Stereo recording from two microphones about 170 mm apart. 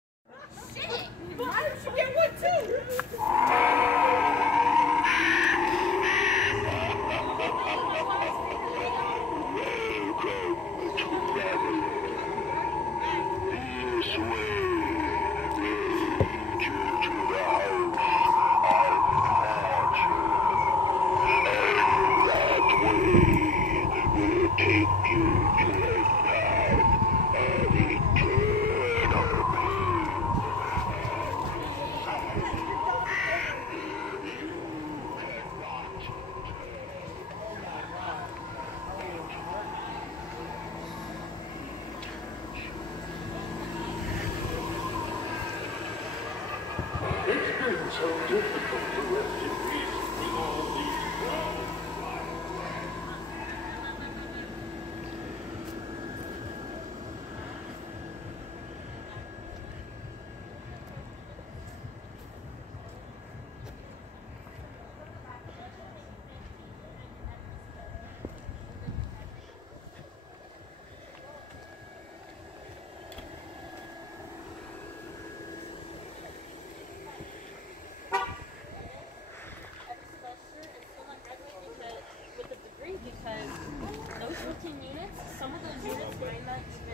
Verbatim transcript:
Shit! Why don't you get one too? It's been so difficult to rest in peace with all these problems. Because those fifteen units, some of those units might not even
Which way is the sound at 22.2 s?
30° right (ahead or behind).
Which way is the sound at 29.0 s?
30° right (ahead or behind).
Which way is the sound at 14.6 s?
10° left (ahead or behind).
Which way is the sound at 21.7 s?
Centre (ahead or behind).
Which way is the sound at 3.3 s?
15° right (ahead or behind).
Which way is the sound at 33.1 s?
Centre (ahead or behind).